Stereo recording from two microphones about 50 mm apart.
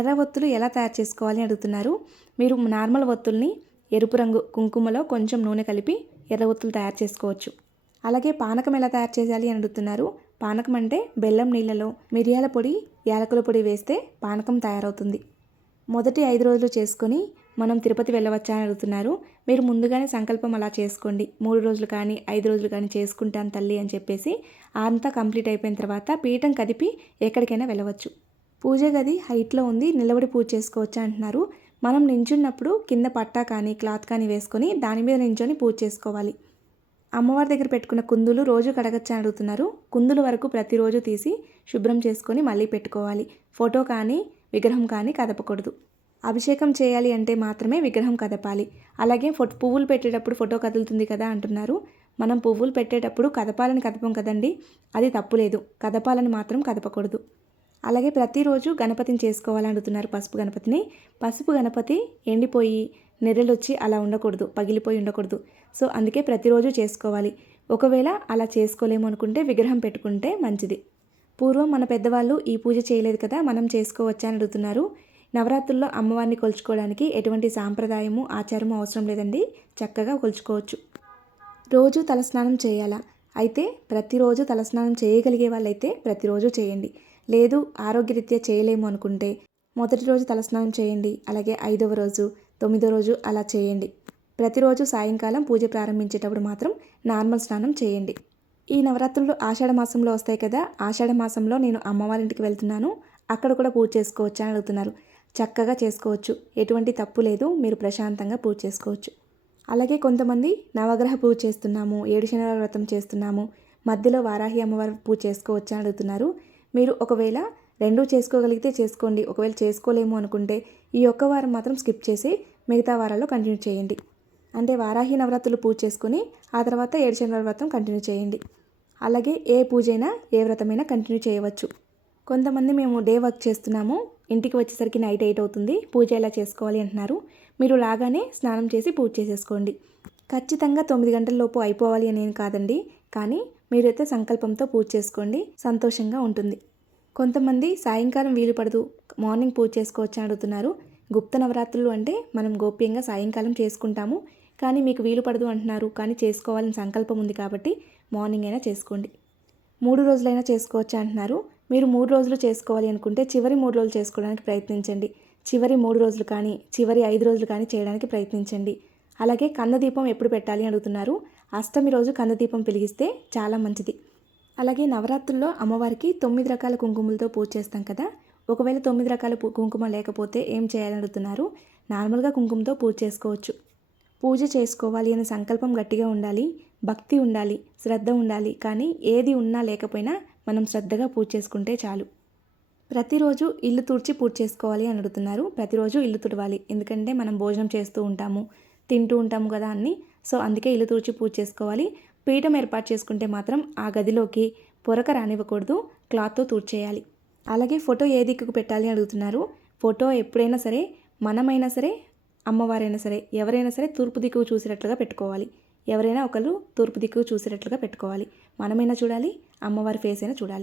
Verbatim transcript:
ఎర్ర ఒత్తులు ఎలా తయారు చేసుకోవాలి అడుగుతున్నారు. మీరు నార్మల్ ఒత్తుల్ని ఎరుపు రంగు కుంకుమలో కొంచెం నూనె కలిపి ఎర్ర ఒత్తులు తయారు చేసుకోవచ్చు. అలాగే పానకం ఎలా తయారు చేయాలి అని అడుగుతున్నారు. పానకం అంటే బెల్లం నీళ్ళలో మిరియాల పొడి, యాలకుల పొడి వేస్తే పానకం తయారవుతుంది. మొదటి ఐదు రోజులు చేసుకొని మనం తిరుపతి వెళ్ళవచ్చా అని అడుగుతున్నారు. మీరు ముందుగానే సంకల్పం అలా చేసుకోండి. మూడు రోజులు కానీ ఐదు రోజులు కానీ చేసుకుంటాను తల్లి అని చెప్పేసి అంతా కంప్లీట్ అయిపోయిన తర్వాత పీఠం కదిపి ఎక్కడికైనా వెళ్ళవచ్చు. పూజ గది హైట్లో ఉంది, నిలబడి పూజ చేసుకోవచ్చా అంటున్నారు. మనం నించున్నప్పుడు కింద పట్టా కానీ క్లాత్ కానీ వేసుకొని దాని మీద నించొని పూజ చేసుకోవాలి. అమ్మవారి దగ్గర పెట్టుకున్న కుందులు రోజు కడగచ్చా అని అడుగుతున్నారు. కుందుల వరకు ప్రతిరోజు తీసి శుభ్రం చేసుకొని మళ్ళీ పెట్టుకోవాలి. ఫోటో కానీ విగ్రహం కానీ కదపకూడదు. అభిషేకం చేయాలి అంటే మాత్రమే విగ్రహం కదపాలి. అలాగే ఫోటో పువ్వులు పెట్టేటప్పుడు ఫోటో కదులుతుంది కదా అంటున్నారు. మనం పువ్వులు పెట్టేటప్పుడు కదపాలని కదపం కదండి, అది తప్పులేదు. కదపాలని మాత్రం కదపకూడదు. అలాగే ప్రతిరోజు గణపతిని చేసుకోవాలని అడుగుతున్నారు. పసుపు గణపతిని పసుపు గణపతి ఎండిపోయి నెర్రెలు వచ్చి అలా ఉండకూడదు, పగిలిపోయి ఉండకూడదు. సో అందుకే ప్రతిరోజు చేసుకోవాలి. ఒకవేళ అలా చేసుకోలేము అనుకుంటే విగ్రహం పెట్టుకుంటే మంచిది. పూర్వం మన పెద్దవాళ్ళు ఈ పూజ చేయలేదు కదా, మనం చేసుకోవచ్చా అని అడుగుతున్నారు. నవరాత్రుల్లో అమ్మవారిని కొలుచుకోవడానికి ఎటువంటి సాంప్రదాయము ఆచారము అవసరం లేదండి, చక్కగా కొలుచుకోవచ్చు. రోజు తలస్నానం చేయాలా? అయితే ప్రతిరోజు తలస్నానం చేయగలిగే వాళ్ళైతే ప్రతిరోజు చేయండి. లేదు ఆరోగ్యరీత్యా చేయలేము అనుకుంటే మొదటి రోజు తలస్నానం చేయండి. అలాగే ఐదవ రోజు, తొమ్మిదో రోజు అలా చేయండి. ప్రతిరోజు సాయంకాలం పూజ ప్రారంభించేటప్పుడు మాత్రం నార్మల్ స్నానం చేయండి. ఈ నవరాత్రులు ఆషాఢ మాసంలో వస్తాయి కదా, ఆషాఢ మాసంలో నేను అమ్మవారి ఇంటికి వెళ్తున్నాను, అక్కడ కూడా పూజ చేసుకోవచ్చా అని అడుగుతున్నారు. చక్కగా చేసుకోవచ్చు, ఎటువంటి తప్పు లేదు. మీరు ప్రశాంతంగా పూజ చేసుకోవచ్చు. అలాగే కొంతమంది నవగ్రహ పూజ చేస్తున్నాము, ఏడు శనివార వ్రతం చేస్తున్నాము, మధ్యలో వారాహి అమ్మవారి పూజ చేసుకోవచ్చా అని అడుగుతున్నారు. మీరు ఒకవేళ రెండూ చేసుకోగలిగితే చేసుకోండి. ఒకవేళ చేసుకోలేము అనుకుంటే ఈ ఒక్క వారం మాత్రం స్కిప్ చేసి మిగతా వారాల్లో కంటిన్యూ చేయండి. అంటే వారాహి నవరాత్రులు పూజ చేసుకొని ఆ తర్వాత ఏడు శనివార వ్రతం కంటిన్యూ చేయండి. అలాగే ఏ పూజ అయినా ఏ వ్రతమైనా కంటిన్యూ చేయవచ్చు. కొంతమంది మేము డే వర్క్ చేస్తున్నాము, ఇంటికి వచ్చేసరికి నైట్ ఎయిట్ అవుతుంది, పూజ ఎలా చేసుకోవాలి అంటున్నారు. మీరు లాగానే స్నానం చేసి పూజ చేసేసుకోండి. ఖచ్చితంగా తొమ్మిది గంటల లోపు అయిపోవాలి అనేం కాదండి, కానీ మీరైతే సంకల్పంతో పూజ చేసుకోండి, సంతోషంగా ఉంటుంది. కొంతమంది సాయంకాలం వీలు పడదు, మార్నింగ్ పూజ చేసుకోవచ్చు అని అడుగుతున్నారు. గుప్త నవరాత్రులు అంటే మనం గోప్యంగా సాయంకాలం చేసుకుంటాము, కానీ మీకు వీలు పడదు అంటున్నారు. కానీ చేసుకోవాలని సంకల్పం ఉంది కాబట్టి మార్నింగ్ అయినా చేసుకోండి. మూడు రోజులైనా చేసుకోవచ్చు అంటున్నారు. మీరు మూడు రోజులు చేసుకోవాలి అనుకుంటే చివరి మూడు రోజులు చేసుకోవడానికి ప్రయత్నించండి. చివరి మూడు రోజులు కానీ చివరి ఐదు రోజులు కానీ చేయడానికి ప్రయత్నించండి. అలాగే కందదీపం ఎప్పుడు పెట్టాలి అడుగుతున్నారు. అష్టమి రోజు కందదీపం వెలిగిస్తే చాలా మంచిది. అలాగే నవరాత్రుల్లో అమ్మవారికి తొమ్మిది రకాల కుంకుమలతో పూజ చేస్తాం కదా, ఒకవేళ తొమ్మిది రకాల కుంకుమ లేకపోతే ఏం చేయాలని అడుగుతున్నారు. నార్మల్గా కుంకుమతో పూజ చేసుకోవచ్చు. పూజ చేసుకోవాలి అనే సంకల్పం గట్టిగా ఉండాలి, భక్తి ఉండాలి, శ్రద్ధ ఉండాలి. కానీ ఏది ఉన్నా లేకపోయినా మనం శ్రద్ధగా పూజ చేసుకుంటే చాలు. ప్రతిరోజు ఇల్లు తుడిచి పూజ చేసుకోవాలి అని అడుగుతున్నారు. ప్రతిరోజు ఇల్లు తుడవాలి, ఎందుకంటే మనం భోజనం చేస్తూ ఉంటాము, తింటూ ఉంటాము కదా అన్నీ. సో అందుకే ఇల్లు తుడిచి పూజ చేసుకోవాలి. పీఠం ఏర్పాటు చేసుకుంటే మాత్రం ఆ గదిలోకి పొరక రానివ్వకూడదు, క్లాత్తో తుడిచేయాలి. అలాగే ఫోటో ఏ దిక్కుకు పెట్టాలి అడుగుతున్నారు. ఫోటో ఎప్పుడైనా సరే, మనమైనా సరే అమ్మవారైనా సరే ఎవరైనా సరే తూర్పు దిక్కుకు చూసేటట్లుగా పెట్టుకోవాలి. ఎవరైనా ఒకరు తూర్పు దిక్కుకు చూసేటట్లుగా పెట్టుకోవాలి. మనమైనా చూడాలి, అమ్మవారి ఫేస్ అయినా చూడాలి.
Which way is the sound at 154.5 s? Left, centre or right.
Right.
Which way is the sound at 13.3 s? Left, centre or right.
Right.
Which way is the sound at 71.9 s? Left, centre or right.
Right.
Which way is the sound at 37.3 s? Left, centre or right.
Right.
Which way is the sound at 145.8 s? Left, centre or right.
Right.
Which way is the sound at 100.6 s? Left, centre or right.
Right.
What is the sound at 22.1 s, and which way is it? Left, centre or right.
A woman's voice, right.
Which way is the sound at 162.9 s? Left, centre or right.
Right.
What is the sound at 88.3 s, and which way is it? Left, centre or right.
A woman's voice, right.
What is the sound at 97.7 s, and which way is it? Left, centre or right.
Speech, right.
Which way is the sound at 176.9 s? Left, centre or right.
Right.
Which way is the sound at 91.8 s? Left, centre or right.
Right.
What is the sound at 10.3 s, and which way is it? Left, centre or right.
Speech, right.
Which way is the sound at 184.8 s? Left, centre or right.
Right.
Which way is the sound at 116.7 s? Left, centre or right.
Right.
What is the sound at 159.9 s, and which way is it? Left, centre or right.
A woman's voice, right.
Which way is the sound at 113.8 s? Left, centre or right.
Right.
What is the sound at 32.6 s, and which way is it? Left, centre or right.
Speech, right.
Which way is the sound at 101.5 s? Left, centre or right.
Right.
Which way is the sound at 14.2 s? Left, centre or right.
Right.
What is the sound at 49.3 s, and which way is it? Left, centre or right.
Speech, right.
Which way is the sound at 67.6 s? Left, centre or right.
Right.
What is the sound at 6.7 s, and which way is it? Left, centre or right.
Speech, right.